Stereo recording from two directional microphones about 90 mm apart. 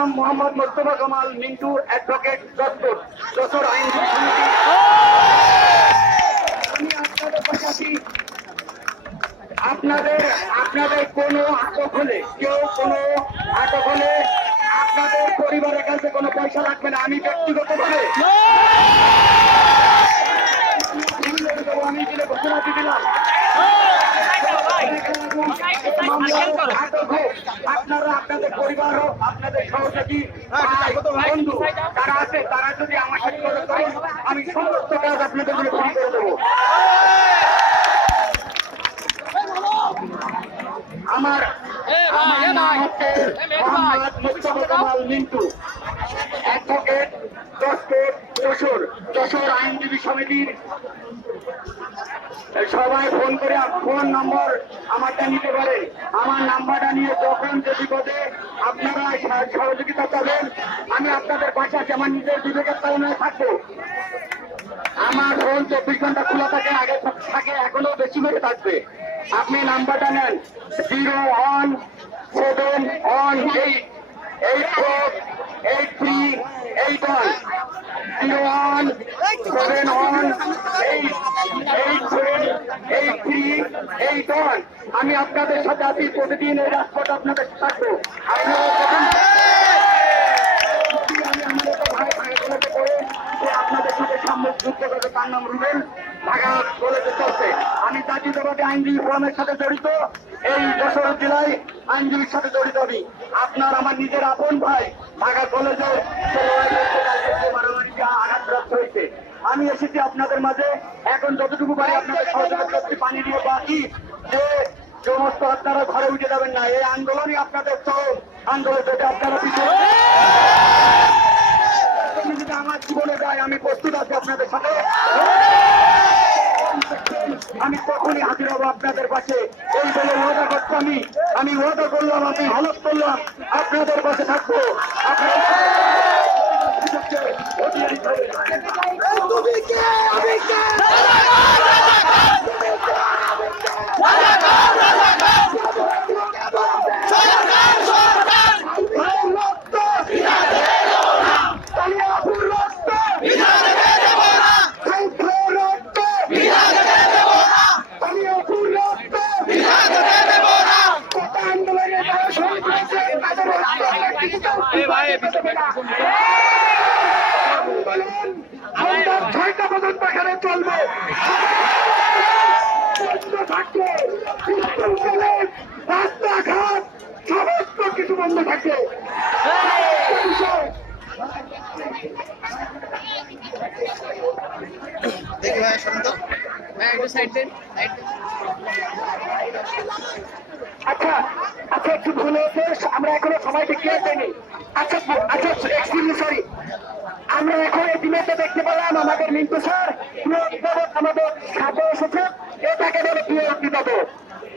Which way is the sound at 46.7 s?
35° right (ahead or behind).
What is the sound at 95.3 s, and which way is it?
A man's voice, 45° right (ahead or behind).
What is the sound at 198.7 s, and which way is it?
Music, 35° right (ahead or behind).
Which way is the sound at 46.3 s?
55° right (ahead or behind).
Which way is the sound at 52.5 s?
45° right (ahead or behind).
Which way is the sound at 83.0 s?
45° right (ahead or behind).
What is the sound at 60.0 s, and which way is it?
A man's voice, 55° right (ahead or behind).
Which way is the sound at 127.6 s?
35° right (ahead or behind).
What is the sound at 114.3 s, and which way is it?
A man's voice, 35° right (ahead or behind).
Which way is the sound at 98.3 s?
30° right (ahead or behind).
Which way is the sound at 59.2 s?
35° right (ahead or behind).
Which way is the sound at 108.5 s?
45° right (ahead or behind).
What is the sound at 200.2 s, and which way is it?
Music, 5° right (ahead or behind).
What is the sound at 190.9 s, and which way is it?
Music, 35° right (ahead or behind).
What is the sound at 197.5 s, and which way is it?
Music, 25° right (ahead or behind).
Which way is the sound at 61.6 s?
50° right (ahead or behind).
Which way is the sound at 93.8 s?
20° right (ahead or behind).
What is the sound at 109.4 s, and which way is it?
Speech, 35° right (ahead or behind).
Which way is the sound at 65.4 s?
60° right (ahead or behind).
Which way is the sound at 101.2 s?
40° right (ahead or behind).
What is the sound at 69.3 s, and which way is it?
A man's voice, 55° right (ahead or behind).